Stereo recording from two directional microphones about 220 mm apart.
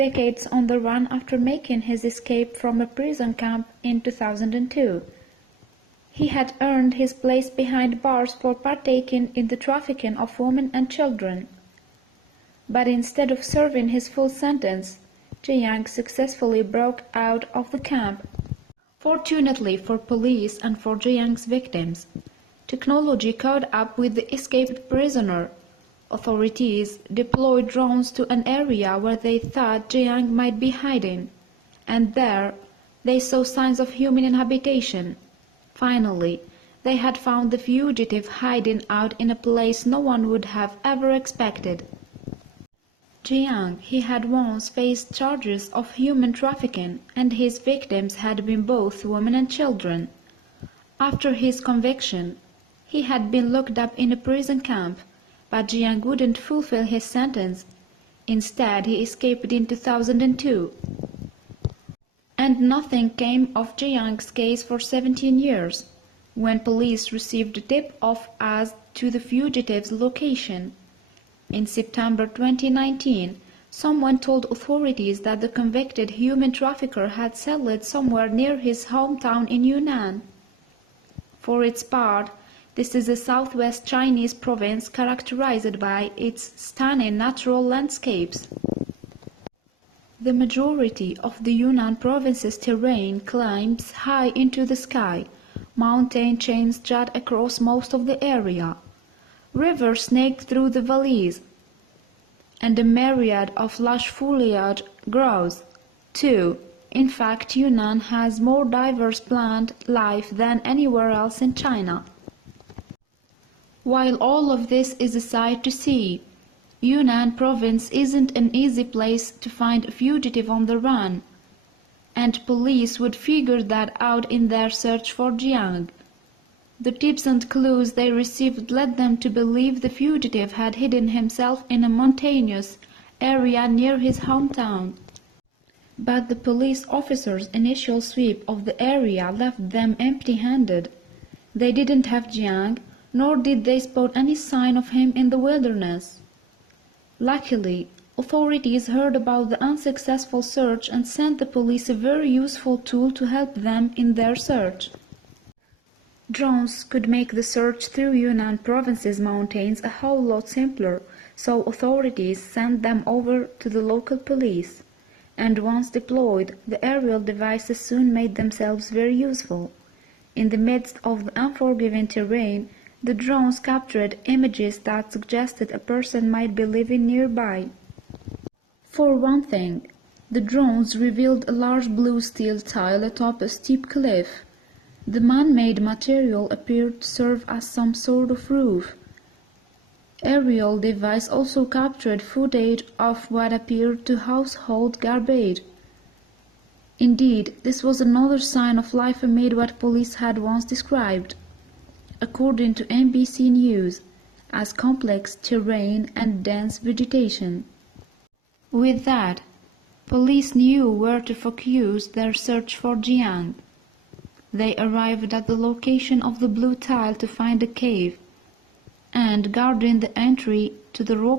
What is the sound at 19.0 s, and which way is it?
A woman's voice, 50° right (ahead or behind).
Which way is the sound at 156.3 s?
35° right (ahead or behind).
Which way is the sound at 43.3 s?
45° right (ahead or behind).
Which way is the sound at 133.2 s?
45° right (ahead or behind).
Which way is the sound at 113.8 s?
40° right (ahead or behind).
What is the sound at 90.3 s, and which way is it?
A woman's voice, 45° right (ahead or behind).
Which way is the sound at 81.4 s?
50° right (ahead or behind).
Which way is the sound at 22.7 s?
45° right (ahead or behind).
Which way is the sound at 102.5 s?
50° right (ahead or behind).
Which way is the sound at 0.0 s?
30° right (ahead or behind).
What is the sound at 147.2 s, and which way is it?
A woman's voice, 40° right (ahead or behind).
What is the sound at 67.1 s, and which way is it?
Speech, 45° right (ahead or behind).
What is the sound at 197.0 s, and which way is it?
Speech, 30° right (ahead or behind).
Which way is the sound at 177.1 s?
40° right (ahead or behind).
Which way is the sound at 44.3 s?
45° right (ahead or behind).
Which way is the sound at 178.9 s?
30° right (ahead or behind).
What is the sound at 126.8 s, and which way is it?
Speech, 45° right (ahead or behind).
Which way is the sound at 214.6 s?
40° right (ahead or behind).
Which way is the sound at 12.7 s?
30° right (ahead or behind).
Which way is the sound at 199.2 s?
30° right (ahead or behind).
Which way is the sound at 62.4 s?
40° right (ahead or behind).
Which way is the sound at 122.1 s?
45° right (ahead or behind).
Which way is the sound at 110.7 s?
50° right (ahead or behind).